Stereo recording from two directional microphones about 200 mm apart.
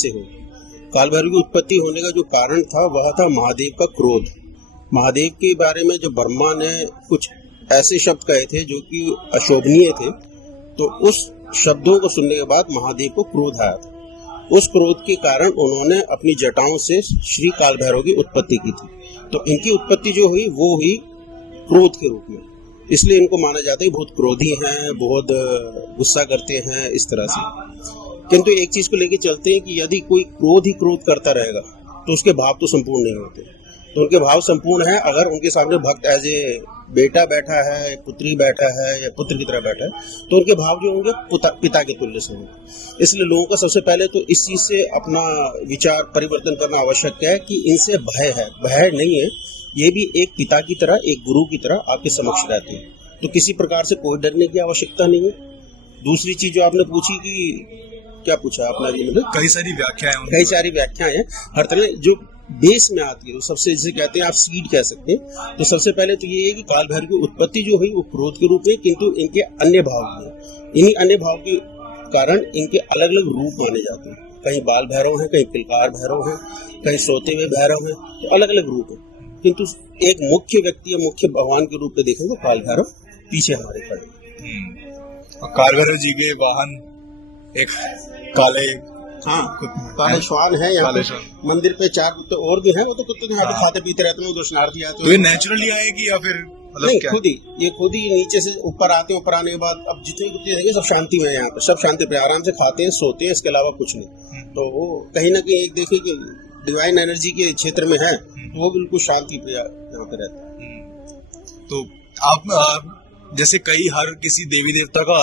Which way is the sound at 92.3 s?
55° left (ahead or behind).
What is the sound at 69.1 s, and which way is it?
Speech, 50° left (ahead or behind).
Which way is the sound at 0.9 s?
50° left (ahead or behind).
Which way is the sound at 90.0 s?
30° left (ahead or behind).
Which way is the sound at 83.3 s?
50° left (ahead or behind).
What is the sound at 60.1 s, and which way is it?
Speech, 45° left (ahead or behind).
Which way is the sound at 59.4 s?
5° right (ahead or behind).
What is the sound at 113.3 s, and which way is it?
A man's voice, 35° left (ahead or behind).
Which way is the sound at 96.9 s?
50° left (ahead or behind).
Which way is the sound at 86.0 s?
45° left (ahead or behind).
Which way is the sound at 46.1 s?
45° left (ahead or behind).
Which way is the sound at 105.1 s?
50° left (ahead or behind).